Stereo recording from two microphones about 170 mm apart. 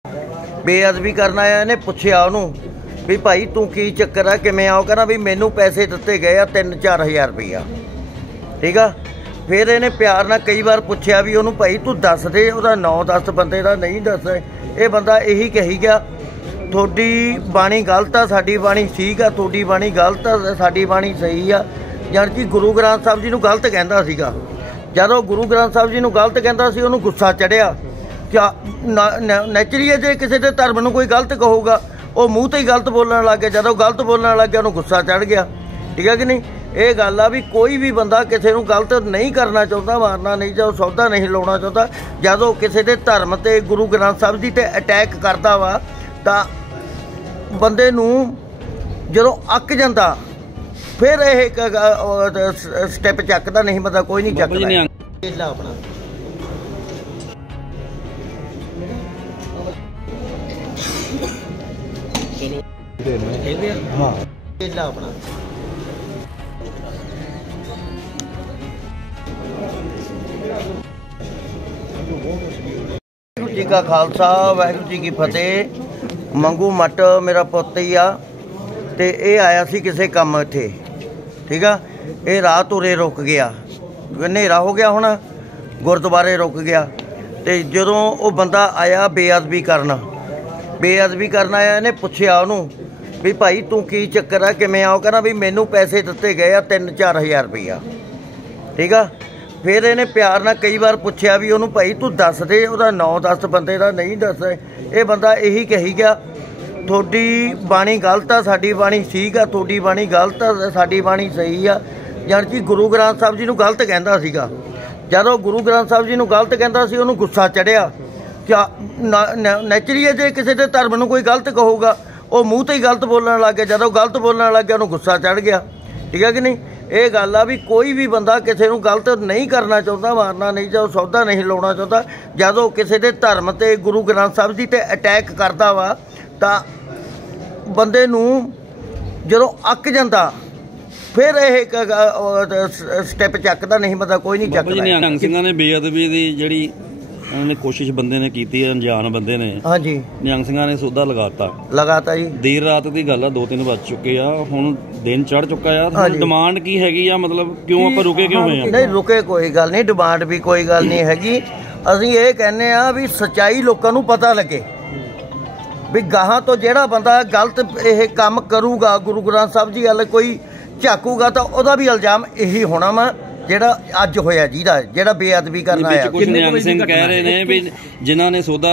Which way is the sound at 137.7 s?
10° right (ahead or behind).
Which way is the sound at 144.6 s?
60° right (ahead or behind).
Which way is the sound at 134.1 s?
5° right (ahead or behind).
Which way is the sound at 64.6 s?
Centre (ahead or behind).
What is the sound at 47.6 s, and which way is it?
A man's voice, 10° right (ahead or behind).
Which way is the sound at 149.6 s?
25° right (ahead or behind).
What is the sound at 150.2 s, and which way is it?
A man's voice, 50° right (ahead or behind).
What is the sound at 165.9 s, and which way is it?
A man's voice, 15° right (ahead or behind).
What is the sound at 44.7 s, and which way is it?
Speech, 5° right (ahead or behind).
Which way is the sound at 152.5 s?
50° right (ahead or behind).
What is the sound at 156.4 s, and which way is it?
A man's voice, 50° right (ahead or behind).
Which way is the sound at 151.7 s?
15° right (ahead or behind).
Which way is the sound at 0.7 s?
10° right (ahead or behind).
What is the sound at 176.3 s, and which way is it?
A man's voice, 65° right (ahead or behind).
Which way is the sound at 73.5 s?
15° right (ahead or behind).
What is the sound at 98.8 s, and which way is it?
A man's voice, 10° right (ahead or behind).